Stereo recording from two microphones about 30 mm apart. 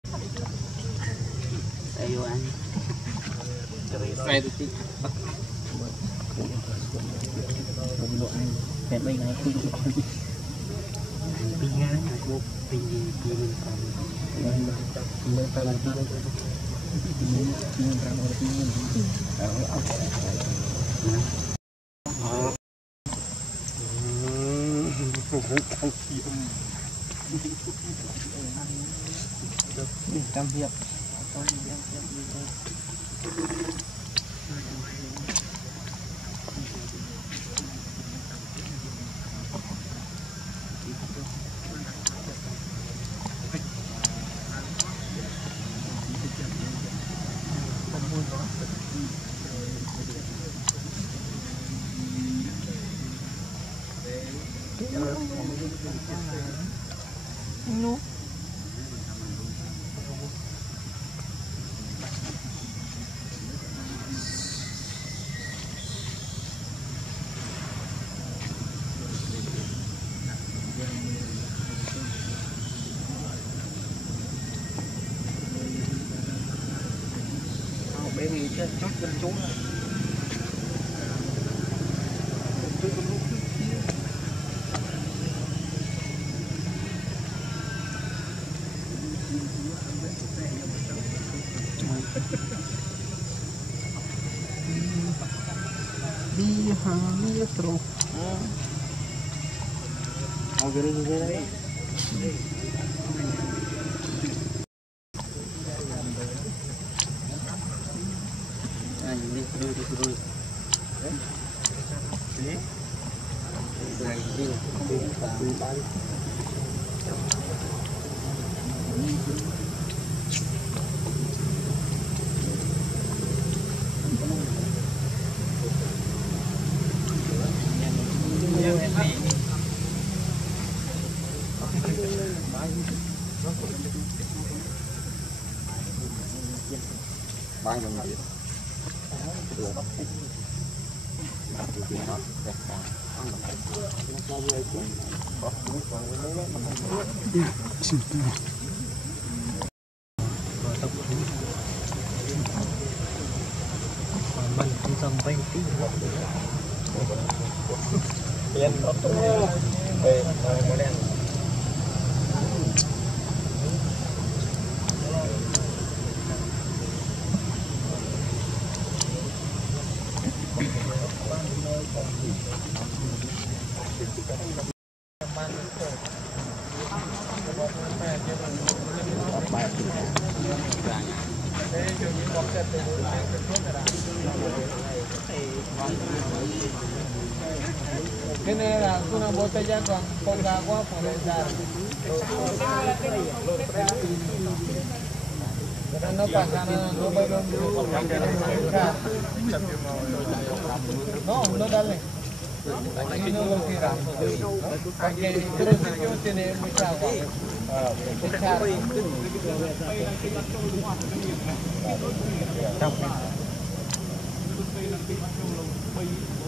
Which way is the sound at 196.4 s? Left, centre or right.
Centre.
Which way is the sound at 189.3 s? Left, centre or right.
Centre.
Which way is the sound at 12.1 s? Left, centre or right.
Centre.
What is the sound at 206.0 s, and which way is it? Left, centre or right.
Speech, centre.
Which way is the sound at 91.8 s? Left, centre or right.
Centre.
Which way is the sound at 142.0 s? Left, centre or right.
Centre.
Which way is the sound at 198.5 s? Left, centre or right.
Centre.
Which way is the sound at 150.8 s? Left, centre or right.
Centre.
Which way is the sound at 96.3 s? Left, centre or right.
Right.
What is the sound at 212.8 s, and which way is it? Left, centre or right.
Speech, centre.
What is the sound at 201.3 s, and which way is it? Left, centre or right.
Speech, centre.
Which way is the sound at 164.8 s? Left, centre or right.
Centre.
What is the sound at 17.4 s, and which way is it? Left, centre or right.
Speech, centre.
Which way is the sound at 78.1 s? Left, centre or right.
Left.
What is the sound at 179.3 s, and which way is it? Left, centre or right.
Clip-clop, left.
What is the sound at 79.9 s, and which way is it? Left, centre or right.
Vehicle, centre.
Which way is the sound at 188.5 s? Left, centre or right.
Right.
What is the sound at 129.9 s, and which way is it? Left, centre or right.
Vehicle, centre.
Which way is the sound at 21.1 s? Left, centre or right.
Centre.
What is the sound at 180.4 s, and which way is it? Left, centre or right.
Vehicle, left.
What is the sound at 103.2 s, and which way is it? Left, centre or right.
Vehicle, centre.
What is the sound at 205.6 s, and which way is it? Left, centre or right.
Speech, right.